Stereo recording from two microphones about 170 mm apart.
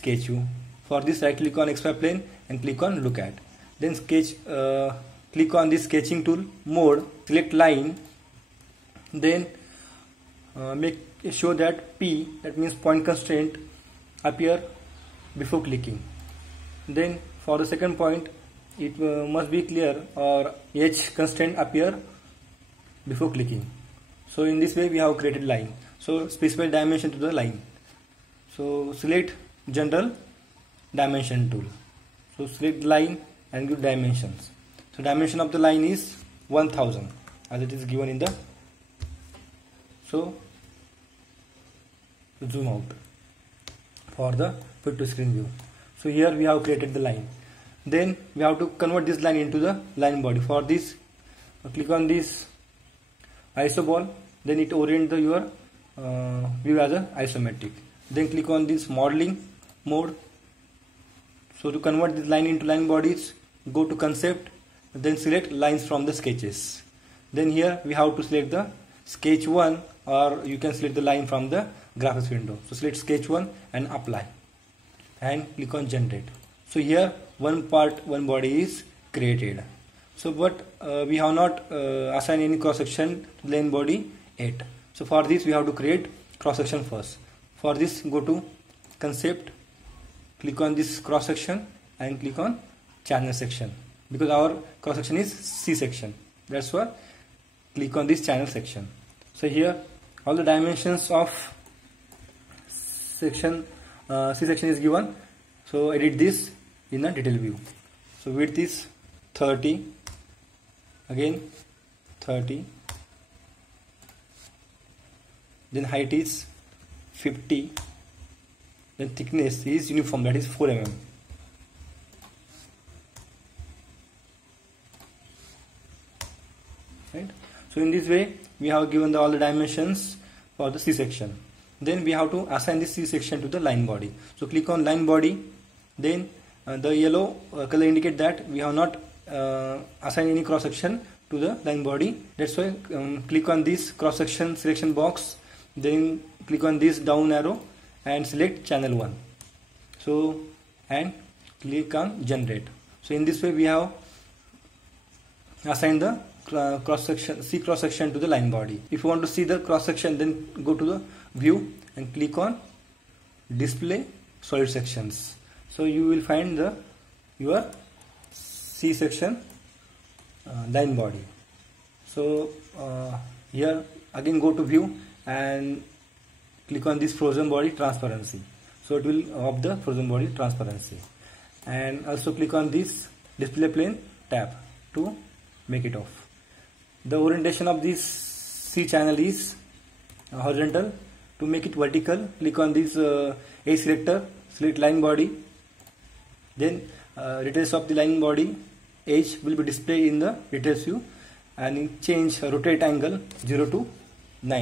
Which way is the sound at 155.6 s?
5° right (ahead or behind).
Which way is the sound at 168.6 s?
15° right (ahead or behind).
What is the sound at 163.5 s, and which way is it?
A man's voice, centre (ahead or behind).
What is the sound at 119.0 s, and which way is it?
Speech, 5° right (ahead or behind).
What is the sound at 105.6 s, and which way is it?
Speech, 5° right (ahead or behind).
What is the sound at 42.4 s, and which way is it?
A man's voice, 15° right (ahead or behind).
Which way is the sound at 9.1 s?
10° right (ahead or behind).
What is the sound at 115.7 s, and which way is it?
Speech, centre (ahead or behind).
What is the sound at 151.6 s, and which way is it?
Speech, 5° right (ahead or behind).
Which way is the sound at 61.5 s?
5° right (ahead or behind).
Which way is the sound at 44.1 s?
10° right (ahead or behind).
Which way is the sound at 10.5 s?
5° right (ahead or behind).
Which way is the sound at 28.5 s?
Centre (ahead or behind).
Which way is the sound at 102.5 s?
10° right (ahead or behind).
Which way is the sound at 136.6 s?
Centre (ahead or behind).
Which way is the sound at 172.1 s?
10° right (ahead or behind).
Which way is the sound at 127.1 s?
10° right (ahead or behind).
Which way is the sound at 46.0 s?
10° right (ahead or behind).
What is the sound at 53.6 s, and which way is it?
A man's voice, 10° right (ahead or behind).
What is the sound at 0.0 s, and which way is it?
Speech, 5° right (ahead or behind).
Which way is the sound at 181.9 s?
10° right (ahead or behind).